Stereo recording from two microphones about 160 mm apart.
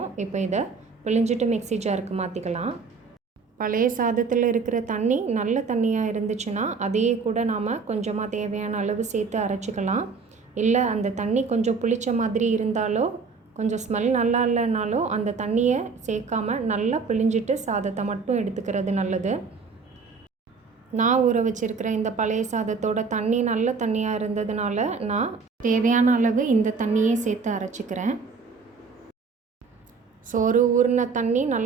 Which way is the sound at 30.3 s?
55° right (ahead or behind).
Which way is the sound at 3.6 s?
60° right (ahead or behind).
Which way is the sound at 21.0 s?
50° right (ahead or behind).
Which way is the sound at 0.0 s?
50° right (ahead or behind).